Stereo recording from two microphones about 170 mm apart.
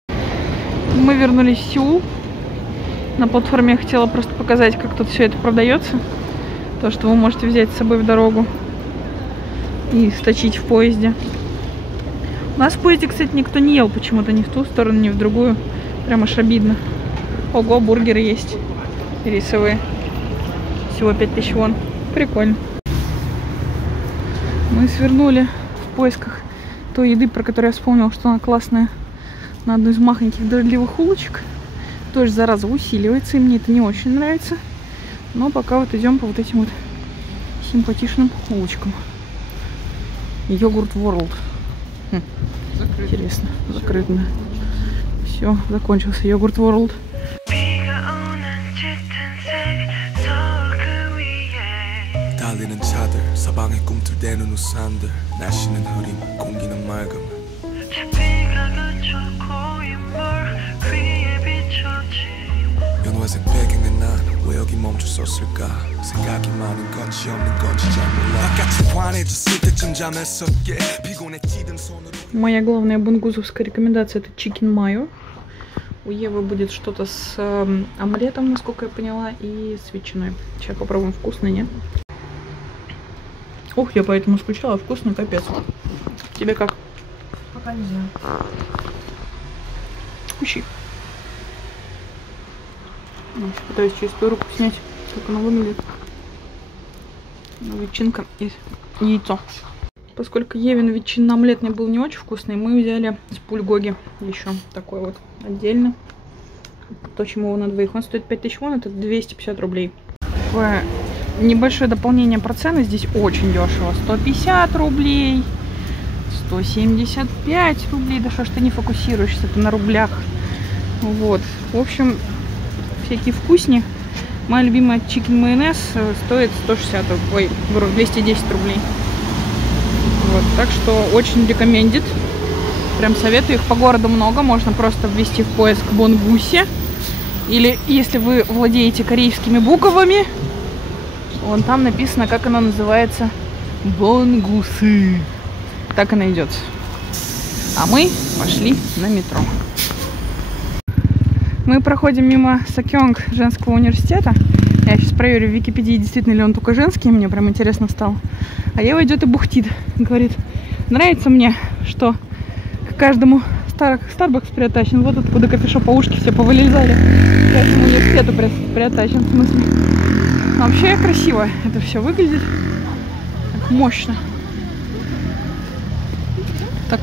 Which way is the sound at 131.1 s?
Centre (ahead or behind).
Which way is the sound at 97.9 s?
10° left (ahead or behind).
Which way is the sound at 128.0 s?
Centre (ahead or behind).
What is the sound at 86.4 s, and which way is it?
Speech, 10° right (ahead or behind).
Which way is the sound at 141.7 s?
5° right (ahead or behind).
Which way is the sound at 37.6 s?
15° right (ahead or behind).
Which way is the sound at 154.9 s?
10° right (ahead or behind).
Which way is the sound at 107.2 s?
10° left (ahead or behind).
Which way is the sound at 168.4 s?
25° left (ahead or behind).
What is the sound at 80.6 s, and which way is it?
Speech, 5° left (ahead or behind).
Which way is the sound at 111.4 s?
5° right (ahead or behind).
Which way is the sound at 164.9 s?
25° left (ahead or behind).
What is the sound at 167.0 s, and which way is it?
Speech, 80° right.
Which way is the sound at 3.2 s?
5° right (ahead or behind).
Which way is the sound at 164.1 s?
Centre (ahead or behind).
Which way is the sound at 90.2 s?
Centre (ahead or behind).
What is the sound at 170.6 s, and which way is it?
Speech, 10° right (ahead or behind).